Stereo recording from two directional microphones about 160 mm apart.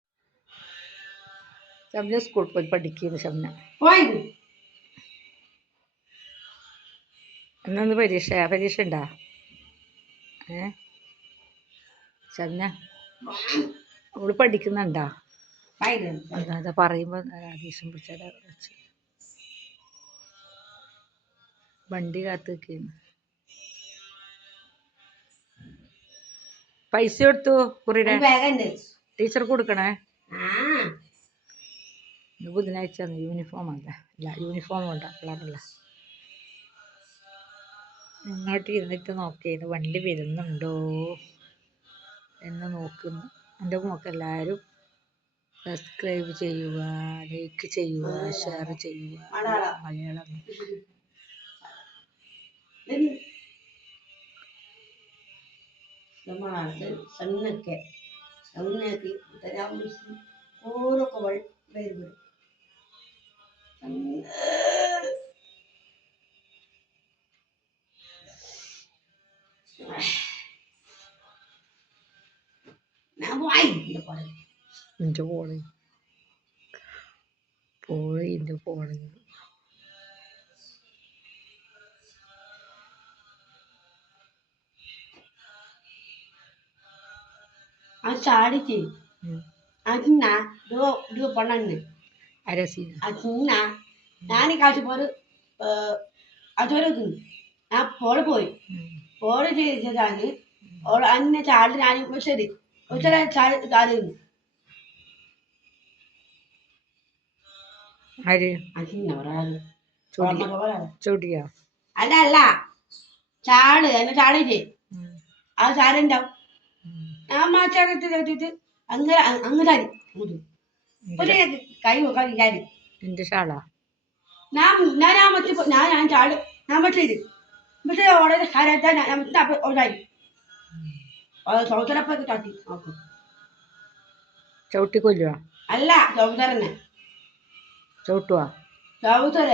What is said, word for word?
ഷംന സ്കൂളിൽ പോയി പഠിക്കുന്നു. ഷംന എന്നൊന്ന് പരീക്ഷ പരീക്ഷ ഉണ്ടാ? ഏ ഷംന അവള് പഠിക്കുന്നുണ്ടാ? അതാ പറയുമ്പോ ദേഷ്യം പിടിച്ചാൽ വെച്ച് വണ്ടി കാത്ത് നിൽക്കുന്നു. പൈസ കൊടുത്തു കുറിയുടെ ടീച്ചർ കൊടുക്കണേ. ബുധനാഴ്ച യൂണിഫോം അല്ല ഇല്ല യൂണിഫോം ഉണ്ട് പിള്ളേരുള്ള. ഇങ്ങോട്ട് ഇരുന്നിട്ട് നോക്കിയത് വണ്ടി വരുന്നുണ്ടോ എന്ന് നോക്കുന്നു. എൻ്റെ മോക്ക് എല്ലാവരും സബ്സ്ക്രൈബ് ചെയ്യുക, ലൈക്ക് ചെയ്യുക, ഷെയർ ചെയ്യുക. മലയാളം ಸಣ್ಣಕ್ಕೆ ಸಣ್ಣಕ್ಕೆ ಓರಕ ಬೇರೆ എൻ്റെ ഫോണ് പോയി എൻ്റെ ഫോണ് ചാടിച്ച് അതിന ഇത് പണ്ണു അരസി അതിന ഞാൻ കാശ് പോറ് അതോരൊക്കെ ഞാൻ പോള് പോയി പോള് ചെയ്താണ് ഓൾ അന്നെ ചാടി ഞാൻ ശരി ഒറ്റ ചാടി ചൊടിയാ അല്ല അല്ല ചാട് എന്നെ ചാടിച്ചേ ആ ചാടുണ്ടാവും. ഞാൻ മാച്ചാകത്ത് കേട്ടിട്ട് അങ്ങനെ അങ്ങനെ ഒരു കൈ നോക്കാൻ ചാടി എന്റെ ഷാളാ ഞാൻ ഞാൻ ആ മറ്റു ഞാൻ ഞാൻ ചാട് ഞാൻ മറ്റേത് പക്ഷേ ഓടെ കരത്താൻ ഞാൻ ഓടായി ചവിട്ടടപ്പൊക്കെ ചാട്ടി നോക്കും. ചവിട്ടിക്കൊല്ലുവാ അല്ല ചവിട്ടറന്നെ ചവിട്ടുവാ ചവിട്ടറ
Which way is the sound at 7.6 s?
10° right (ahead or behind).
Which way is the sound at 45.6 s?
5° right (ahead or behind).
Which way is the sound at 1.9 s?
15° right (ahead or behind).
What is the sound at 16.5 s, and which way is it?
Speech, 15° right (ahead or behind).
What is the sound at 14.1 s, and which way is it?
Speech, 15° right (ahead or behind).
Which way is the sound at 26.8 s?
10° right (ahead or behind).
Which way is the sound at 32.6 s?
15° right (ahead or behind).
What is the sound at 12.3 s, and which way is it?
Speech, 30° right (ahead or behind).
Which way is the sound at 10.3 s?
15° right (ahead or behind).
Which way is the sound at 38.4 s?
15° right (ahead or behind).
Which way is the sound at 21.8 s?
15° right (ahead or behind).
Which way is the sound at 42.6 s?
10° right (ahead or behind).